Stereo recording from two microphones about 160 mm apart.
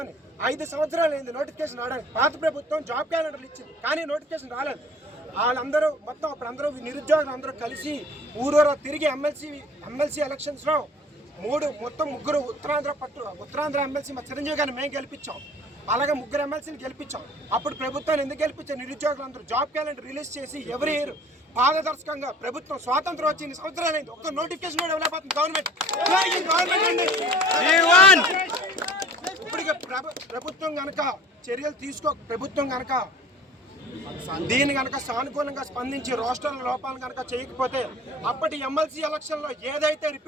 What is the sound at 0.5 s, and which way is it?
Speech, 15° right (ahead or behind).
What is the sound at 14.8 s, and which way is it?
Speech, 45° right (ahead or behind).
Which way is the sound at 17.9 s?
45° right (ahead or behind).